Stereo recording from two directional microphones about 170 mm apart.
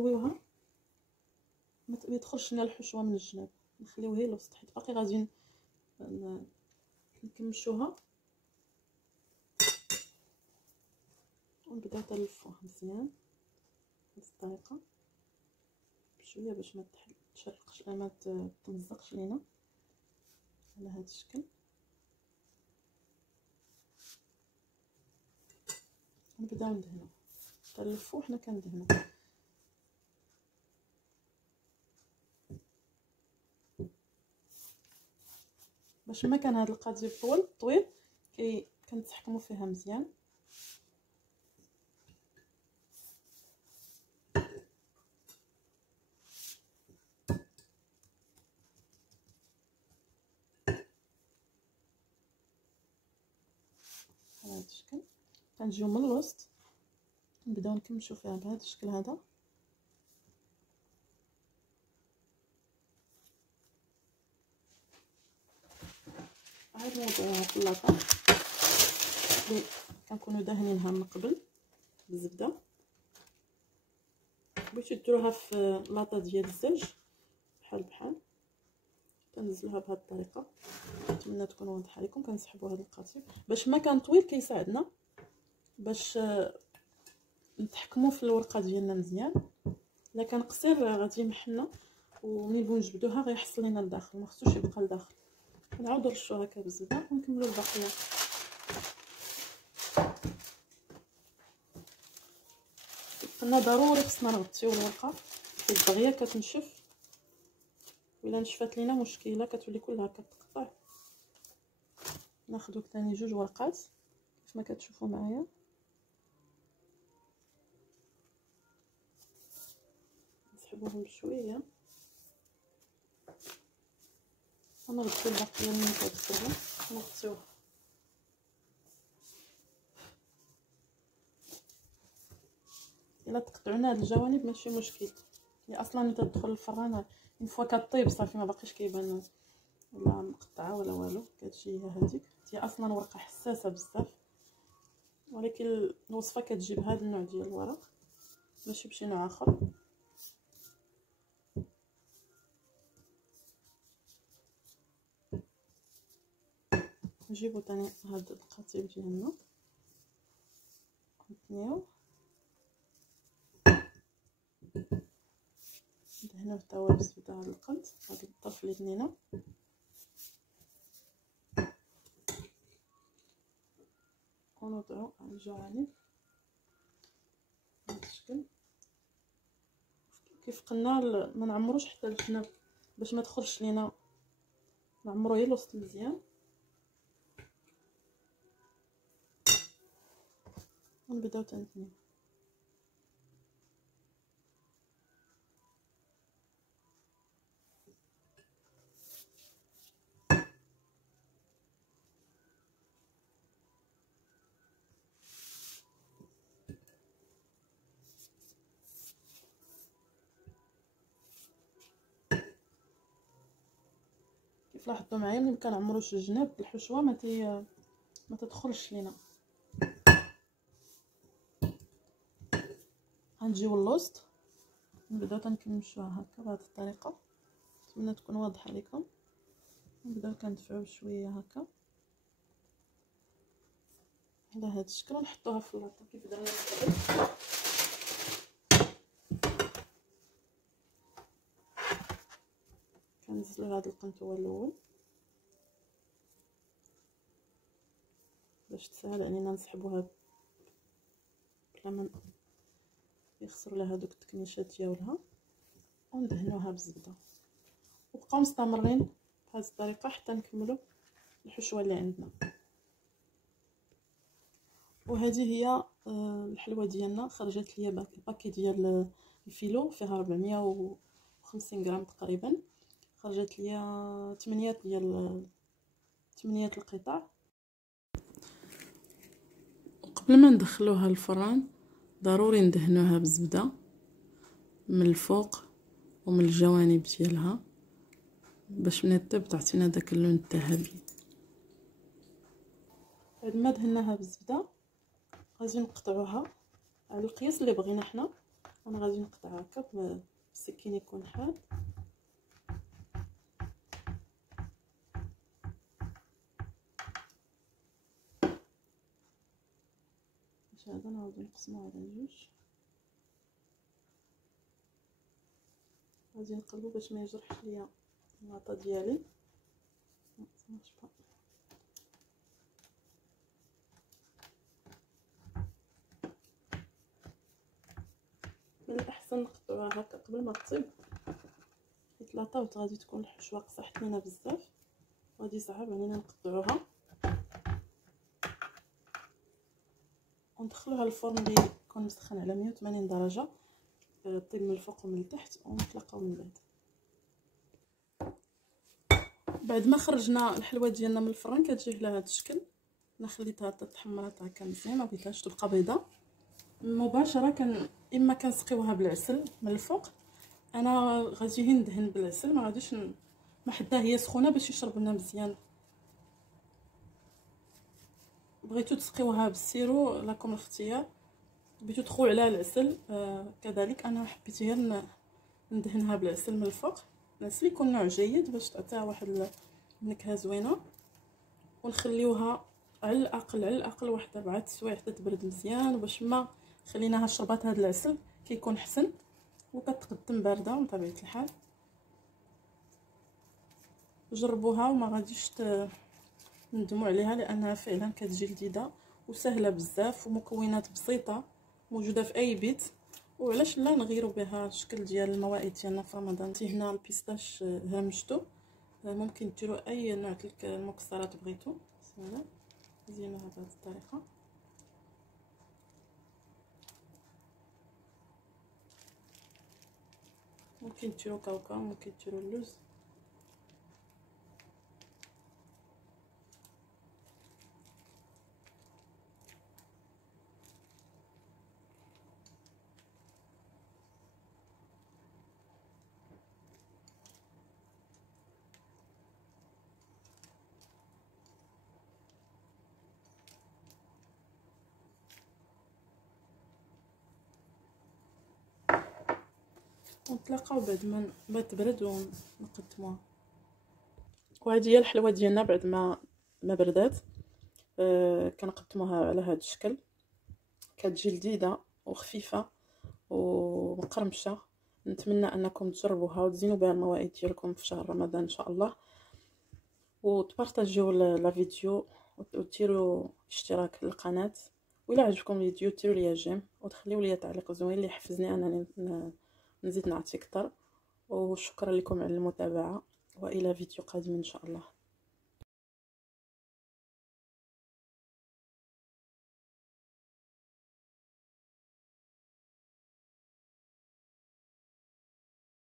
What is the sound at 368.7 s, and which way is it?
Speech, 25° left (ahead or behind).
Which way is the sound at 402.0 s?
25° left (ahead or behind).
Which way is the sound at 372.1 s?
30° left (ahead or behind).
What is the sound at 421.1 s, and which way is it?
Speech, 25° left (ahead or behind).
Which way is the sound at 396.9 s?
25° left (ahead or behind).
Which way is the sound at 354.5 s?
20° left (ahead or behind).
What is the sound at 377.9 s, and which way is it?
A woman's voice, 20° left (ahead or behind).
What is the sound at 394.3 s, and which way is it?
A woman's voice, 25° left (ahead or behind).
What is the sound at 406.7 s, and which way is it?
Speech, 35° left (ahead or behind).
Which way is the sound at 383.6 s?
35° left (ahead or behind).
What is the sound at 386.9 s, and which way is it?
A woman's voice, 20° left (ahead or behind).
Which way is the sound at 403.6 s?
30° left (ahead or behind).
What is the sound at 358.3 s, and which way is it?
Speech, 25° left (ahead or behind).